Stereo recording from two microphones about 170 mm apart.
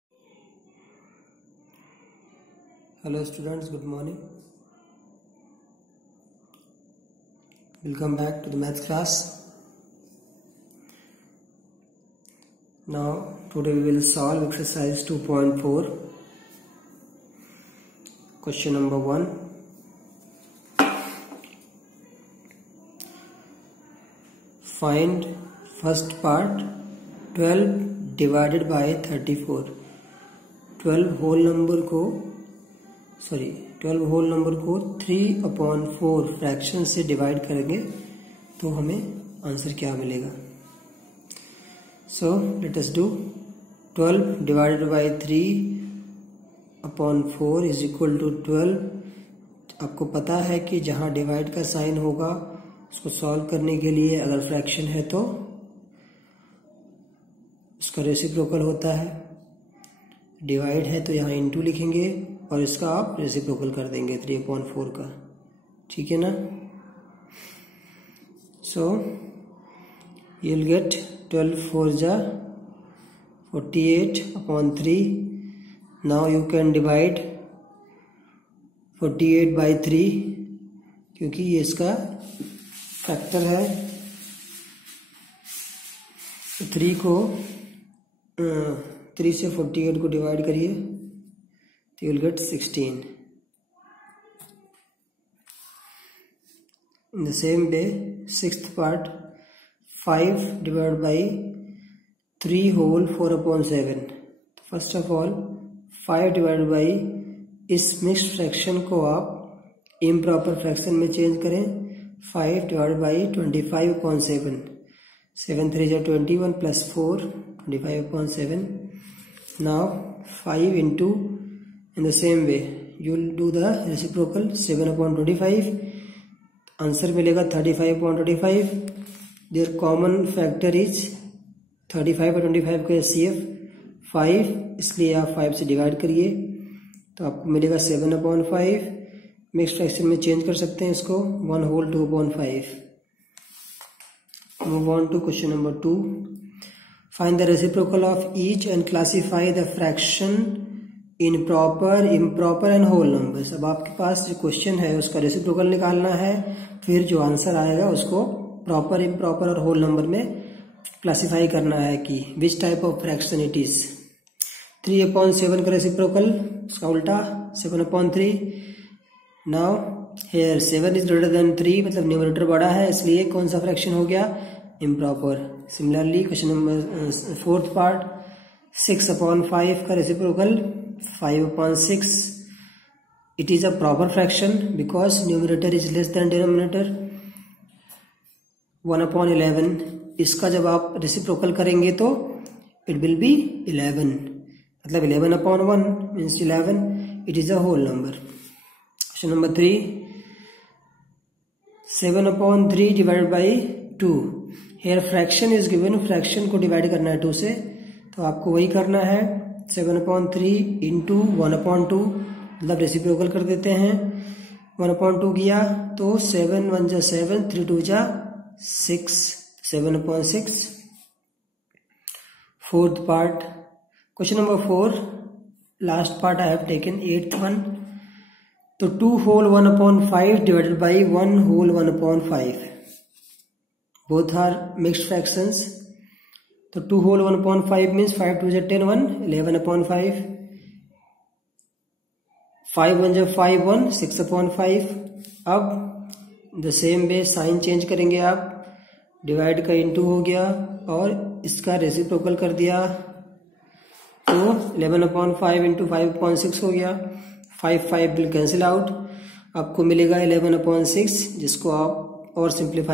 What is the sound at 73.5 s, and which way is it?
A man's voice, 10° right (ahead or behind).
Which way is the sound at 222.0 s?
10° right (ahead or behind).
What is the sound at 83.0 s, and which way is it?
A man's voice, 15° right (ahead or behind).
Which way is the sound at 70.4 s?
10° right (ahead or behind).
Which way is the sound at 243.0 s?
10° right (ahead or behind).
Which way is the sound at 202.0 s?
10° right (ahead or behind).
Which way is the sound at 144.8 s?
10° right (ahead or behind).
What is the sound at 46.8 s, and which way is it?
A man's voice, 10° right (ahead or behind).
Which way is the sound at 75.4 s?
10° right (ahead or behind).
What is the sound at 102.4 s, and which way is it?
A man's voice, 10° right (ahead or behind).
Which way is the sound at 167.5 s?
10° right (ahead or behind).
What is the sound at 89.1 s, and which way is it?
A man's voice, 10° right (ahead or behind).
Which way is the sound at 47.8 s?
10° right (ahead or behind).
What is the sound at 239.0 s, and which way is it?
A man's voice, 10° right (ahead or behind).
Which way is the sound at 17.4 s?
10° right (ahead or behind).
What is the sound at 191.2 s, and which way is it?
A man's voice, 10° right (ahead or behind).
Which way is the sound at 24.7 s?
15° right (ahead or behind).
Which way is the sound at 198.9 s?
10° right (ahead or behind).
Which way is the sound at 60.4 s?
10° right (ahead or behind).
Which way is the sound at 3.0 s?
20° right (ahead or behind).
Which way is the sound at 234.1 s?
10° right (ahead or behind).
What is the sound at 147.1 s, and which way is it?
Speech, 10° right (ahead or behind).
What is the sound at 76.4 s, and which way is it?
A man's voice, 10° right (ahead or behind).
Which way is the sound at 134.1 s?
10° right (ahead or behind).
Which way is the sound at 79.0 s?
5° right (ahead or behind).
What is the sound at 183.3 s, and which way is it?
Speech, 10° right (ahead or behind).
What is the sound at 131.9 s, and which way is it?
A man's voice, 10° right (ahead or behind).